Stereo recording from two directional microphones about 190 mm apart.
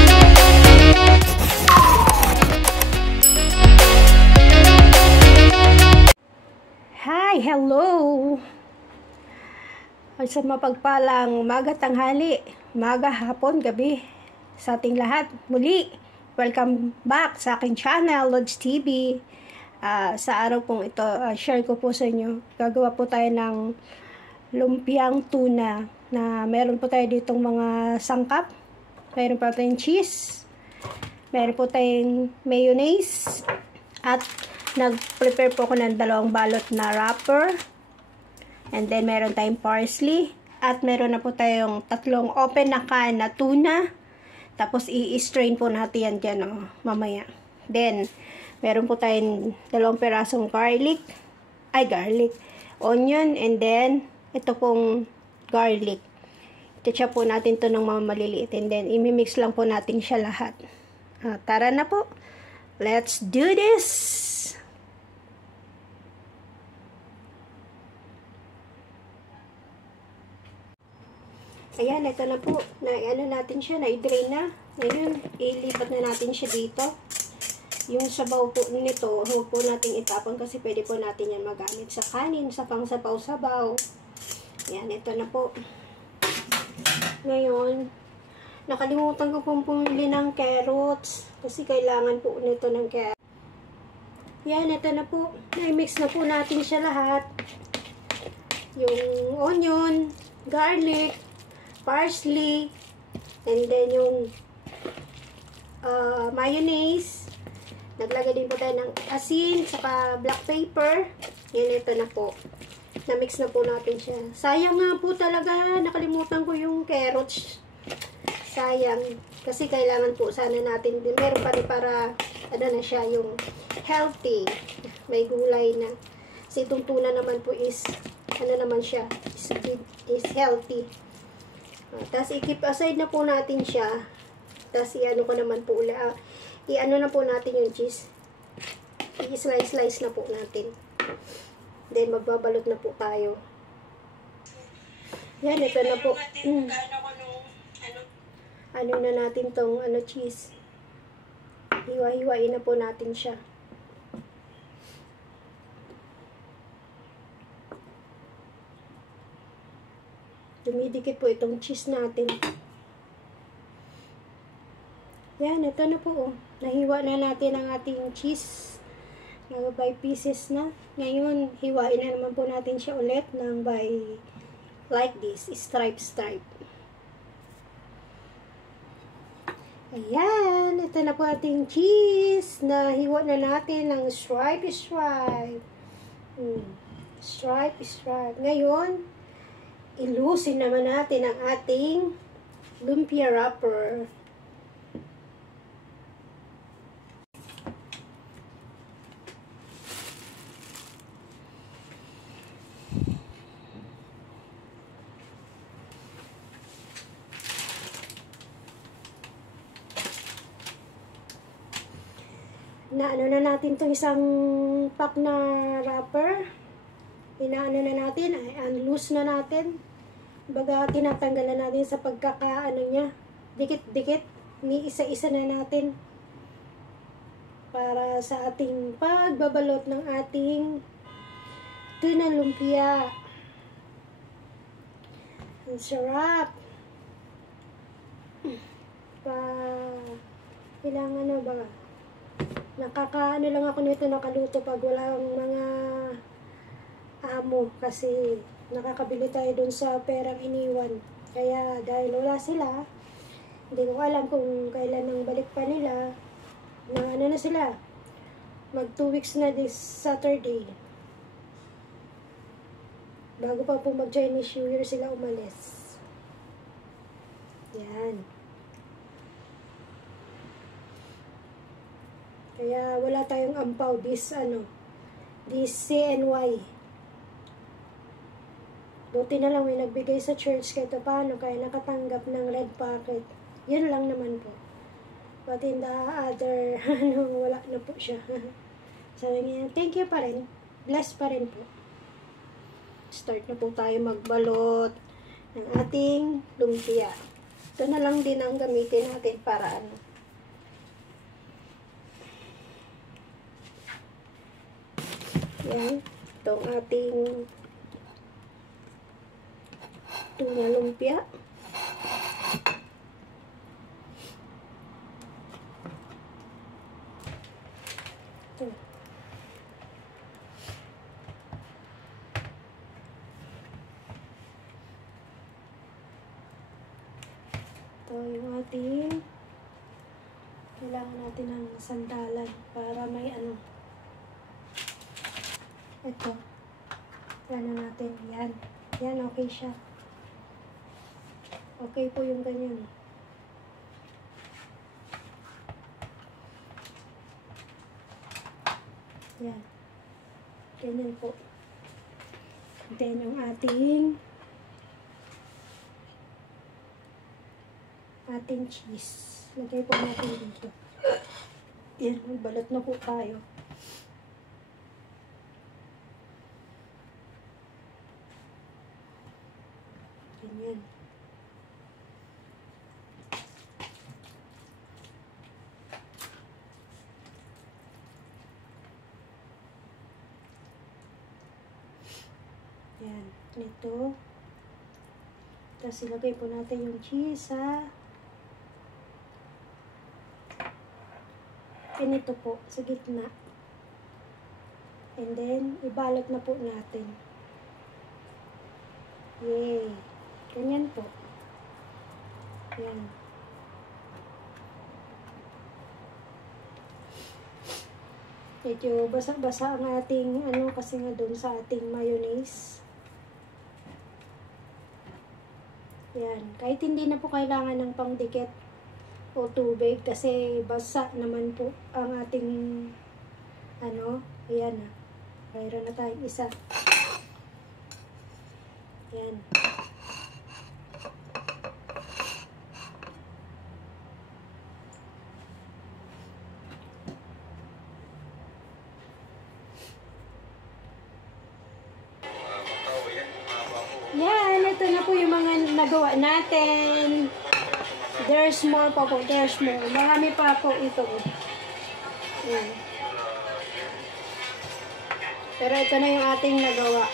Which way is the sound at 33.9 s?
5° right (ahead or behind).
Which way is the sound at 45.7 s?
Centre (ahead or behind).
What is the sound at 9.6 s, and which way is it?
Speech, centre (ahead or behind).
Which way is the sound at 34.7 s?
5° right (ahead or behind).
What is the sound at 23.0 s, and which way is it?
Speech, centre (ahead or behind).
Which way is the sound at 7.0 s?
5° left (ahead or behind).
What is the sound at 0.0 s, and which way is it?
Music, centre (ahead or behind).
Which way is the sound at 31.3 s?
Centre (ahead or behind).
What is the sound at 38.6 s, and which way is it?
Speech, 10° right (ahead or behind).